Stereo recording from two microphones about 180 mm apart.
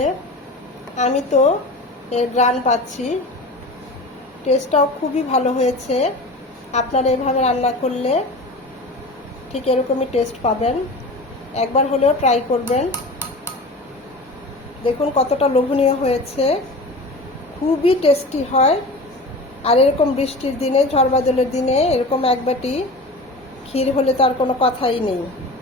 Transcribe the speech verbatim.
আমি তো এর গ্রান পাচ্ছি, টেস্টটাও খুবই ভালো হয়েছে। আপনারা এভাবে রান্না করলে ঠিক এরকমই টেস্ট পাবেন, একবার হলেও ট্রাই করবেন। দেখুন কতটা লোভনীয় হয়েছে, খুবই টেস্টি হয়। আর এরকম বৃষ্টির দিনে, ঝড় বাদলের দিনে এরকম এক বাটি ক্ষীর হলে তো আর কোনো কথাই নেই।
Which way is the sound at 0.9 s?
40° left (ahead or behind).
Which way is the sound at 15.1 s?
35° left (ahead or behind).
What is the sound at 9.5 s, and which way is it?
A woman's voice, 35° left (ahead or behind).